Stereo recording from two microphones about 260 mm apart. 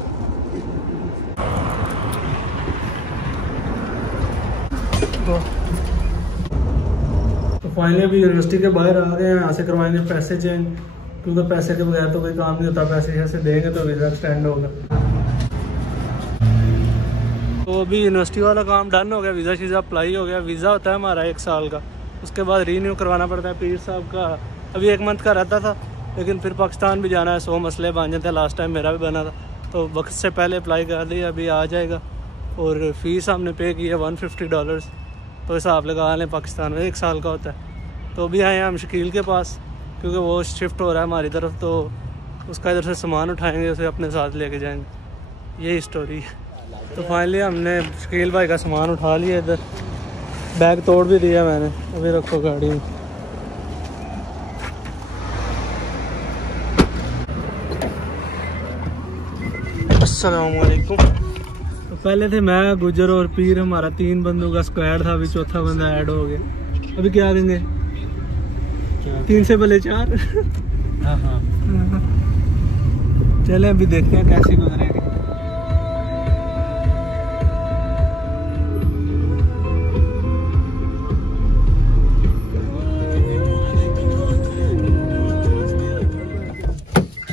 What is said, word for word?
तो फाइनली अभी यूनिवर्सिटी के बाहर आ गए हैं। यहाँ से करवाएंगे पैसे चेंज, क्योंकि पैसे के बगैर तो कोई काम नहीं होता। पैसे जैसे देंगे तो वीज़ा एक्सटेंड होगा। तो अभी यूनिवर्सिटी वाला काम डन हो गया, वीज़ा शीज़ा अप्लाई हो गया। वीज़ा होता है हमारा एक साल का, उसके बाद रीन्यू करवाना पड़ता है। पीर साहब का अभी एक मंथ का रहता था, लेकिन फिर पाकिस्तान भी जाना है, सौ मसले बन जाते हैं। लास्ट टाइम मेरा भी बना था, तो वक्त से पहले अप्लाई कर दिया, अभी आ जाएगा। और फ़ीस हमने पे की है वन फिफ्टी डॉलर्स, तो हिसाब लगा लें पाकिस्तान में एक साल का होता है। तो अभी आए हैं हम शकील के पास, क्योंकि वो शिफ्ट हो रहा है हमारी तरफ, तो उसका इधर से सामान उठाएंगे, उसे अपने साथ लेके जाएंगे। यही स्टोरी है। तो फाइनली हमने शकील भाई का सामान उठा लिया, इधर बैग तोड़ भी दिया मैंने। अभी रखो गाड़ी में। अस्सलाम वालेकुम। तो पहले थे मैं, गुजर और पीर, हमारा तीन बंदों का स्क्वाड था। अभी चौथा बंदा ऐड हो गया। अभी क्या देंगे, तीन से भले चार। हाँ हाँ चले अभी देखते हैं कैसी गुजरेगी।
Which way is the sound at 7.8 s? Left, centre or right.
Centre.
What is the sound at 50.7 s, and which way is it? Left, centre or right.
Speech, right.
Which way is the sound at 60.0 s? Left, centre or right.
Centre.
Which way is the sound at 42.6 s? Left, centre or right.
Centre.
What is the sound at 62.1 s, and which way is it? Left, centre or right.
A man's voice, centre.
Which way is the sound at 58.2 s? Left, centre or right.
Left.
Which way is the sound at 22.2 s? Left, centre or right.
Centre.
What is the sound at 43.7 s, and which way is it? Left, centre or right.
A man's voice, centre.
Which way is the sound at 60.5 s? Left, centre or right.
Left.